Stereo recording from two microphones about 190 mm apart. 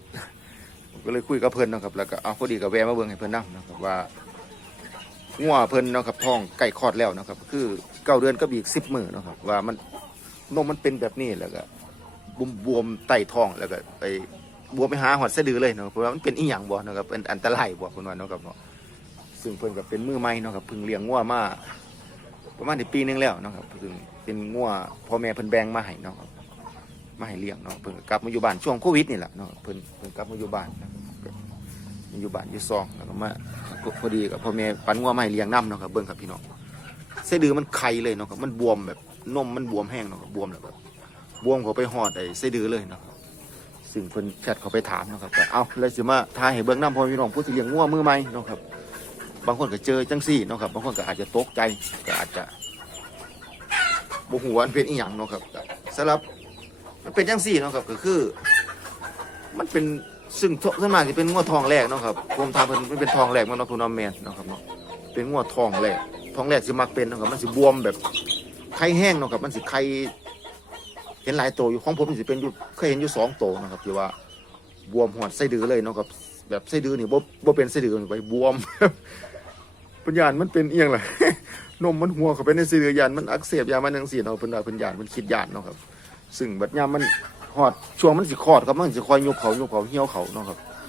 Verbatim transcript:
ก็เลยคุยกับเพิ่นนะครับแล้วก็เอาพอดีกับแวะมาเบิ่งให้เพิ่นนํนะครับว่างัวเพิ่นนะครับท้องใกล้คลอดแล้วนะครับคือเก้าเดือนก็อีกสิบมื้อนะครับว่ามันนมมันเป็นแบบนี้แล้วก็บวมๆใต้ท้องแล้วก็ไปบวมไปหาหอดสะดือเลยนะครับเพราะว่ามันเป็นอีหยังบ่นะครับเป็นอันตรายบ่เพิ่นว่านะครับเนาะซึ่งเพิ่นก็เป็นมือใหม่นะครับเพิ่งเลี้ยงงัวมาประมาณปีนึงแล้วนะครับซึ่งเป็นงัวพ่อแม่เพิ่นแบ่งมาให้เนาะครับมาให้เลี้ยงเนาะเพิ่นกลับมาอยู่บ้านช่วงโควิดนี่แหละเนาะเพิ่นเพิ่นกลับมาอยู่บ้านนะครับมาอยู่บ้านอยู่ซองแล้วก็มาพอดีกับพ่อแม่ปันงัวมาให้เลี้ยงน้ำเนาะครับเบิ่งครับพี่น้องเส้นดือมันไข่เลยเนาะครับมันบวมแบบนมมันบวมแห้งเนาะครับบวมแบบบวมเขาไปหอดไอ้เส้นดือเลยเนาะซึ่งเพิ่นแชทเขาไปถามเนาะครับเอาเลยสิมาทายให้เบิ่งน้ำพ่อพี่น้องผู้ที่เลี้ยงงัวมือใหม่เนาะครับบางคนก็เจอจังซี่เนาะครับบางคนก็อาจจะตกใจก็อาจจะบ่ฮู้ว่ามันเป็นอีหยังเนาะครับสำหรับมันเป็นจังซี่เนาะครับก็คือมันเป็นซึ่งส่วนมากจะเป็นงัวทองแรกเนาะครับผมถามเพิ่นมันเป็นทองแรกมันเนาะคุณน้องแม่นเนาะครับเนาะเป็นงัวทองแรกทองแรกสิมักเป็นเนาะครับมันสิบวมแบบไข่แห้งเนาะครับมันสิไข่เห็นหลายโตอยู่ของผมสิเป็นอยู่เคยเห็นอยู่สองโตนะครับที่ว่าบวมหอดไส้ดื้อเลยเนาะครับแบบไส้ดื้อนี่บ่บ่เป็นไส้ดื้อไปบวมปัญญามันเป็นเอียงล่ะนมมันหัวเข้าไปในไส้ดื้อยานมันอักเสบยามันจังซี่เนาะเพิ่นว่าเพิ่นยานมันคิดยานเนาะครับซึ่งบัดยามมันหอดช่วงมันสิคลอดครับมันสิคอยยุบเขายุบเขาเหี่ยวเขาเนาะครับ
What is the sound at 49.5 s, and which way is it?
Speech, 5° right (ahead or behind).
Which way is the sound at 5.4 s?
Centre (ahead or behind).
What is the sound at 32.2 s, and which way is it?
Speech, 15° left (ahead or behind).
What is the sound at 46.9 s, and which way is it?
Speech, 15° right (ahead or behind).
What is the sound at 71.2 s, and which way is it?
Speech, centre (ahead or behind).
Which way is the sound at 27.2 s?
5° left (ahead or behind).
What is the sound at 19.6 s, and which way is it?
Speech, 15° left (ahead or behind).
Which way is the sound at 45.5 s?
15° right (ahead or behind).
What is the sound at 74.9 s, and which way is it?
Speech, centre (ahead or behind).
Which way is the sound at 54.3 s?
5° left (ahead or behind).